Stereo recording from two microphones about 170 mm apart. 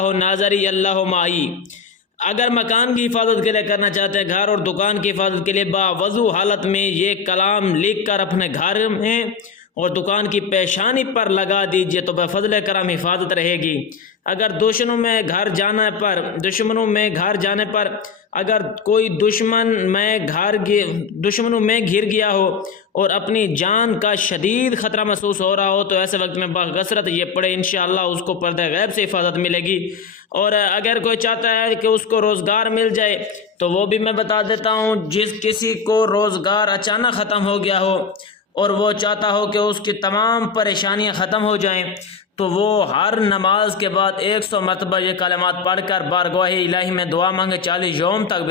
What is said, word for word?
नाज़री अल्लाह माई। अगर मकान की हिफाजत के लिए करना चाहते हैं, घर और दुकान की हिफाजत के लिए बावजू हालत में ये कलाम लिख कर अपने घर में और दुकान की पेशानी पर लगा दीजिए तो बफज़ल करम हिफाजत रहेगी। अगर दुश्मनों में घर जाने पर दुश्मनों में घर जाने पर अगर कोई दुश्मन में घर दुश्मनों में घिर गया हो और अपनी जान का शदीद ख़तरा महसूस हो रहा हो तो ऐसे वक्त में बकसरत ये पढ़े, इंशाअल्लाह उसको पर्दे गैब से हिफाजत मिलेगी। और अगर कोई चाहता है कि उसको रोज़गार मिल जाए तो वो भी मैं बता देता हूँ। जिस किसी को रोज़गार अचानक ख़त्म हो गया हो और वो चाहता हो कि उसकी तमाम परेशानियां ख़त्म हो जाएं तो वो हर नमाज के बाद एक सौ मरतबा ये कलमात पढ़कर बारगाह इलाही में दुआ मांगे चालीस यौम तक।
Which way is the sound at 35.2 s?
35° left (ahead or behind).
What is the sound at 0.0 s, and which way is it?
A man's voice, 45° left (ahead or behind).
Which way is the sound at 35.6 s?
20° left (ahead or behind).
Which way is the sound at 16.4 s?
55° left (ahead or behind).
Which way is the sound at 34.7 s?
15° left (ahead or behind).